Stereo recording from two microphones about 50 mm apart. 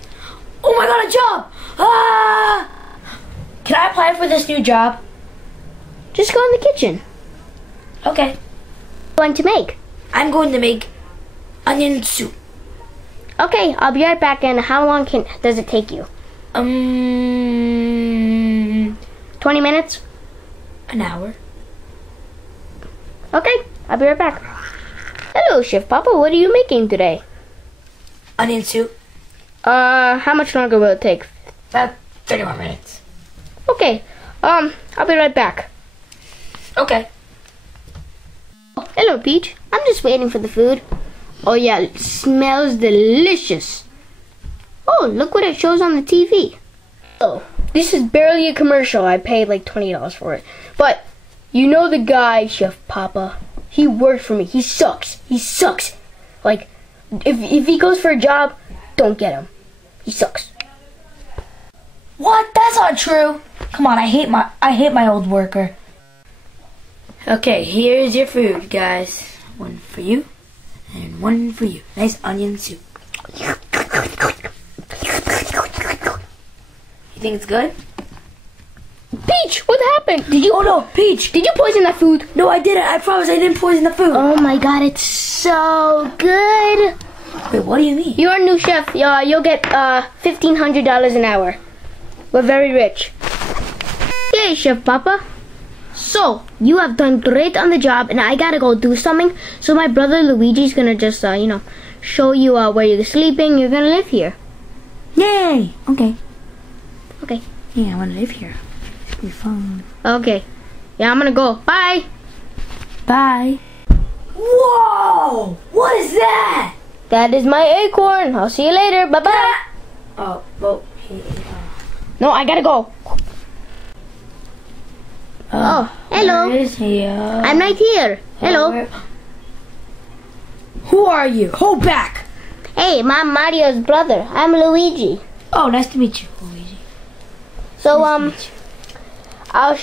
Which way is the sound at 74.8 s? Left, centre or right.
Right.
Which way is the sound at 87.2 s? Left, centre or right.
Centre.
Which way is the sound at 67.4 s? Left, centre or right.
Right.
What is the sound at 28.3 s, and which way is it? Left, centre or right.
Speech, centre.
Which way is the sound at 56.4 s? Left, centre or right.
Centre.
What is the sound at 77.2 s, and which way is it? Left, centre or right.
Speech, right.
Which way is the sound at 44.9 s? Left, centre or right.
Right.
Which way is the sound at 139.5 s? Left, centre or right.
Centre.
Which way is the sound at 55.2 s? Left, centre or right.
Centre.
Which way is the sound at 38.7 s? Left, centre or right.
Right.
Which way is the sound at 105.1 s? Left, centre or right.
Left.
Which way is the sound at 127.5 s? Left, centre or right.
Centre.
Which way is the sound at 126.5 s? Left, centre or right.
Left.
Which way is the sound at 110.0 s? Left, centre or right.
Right.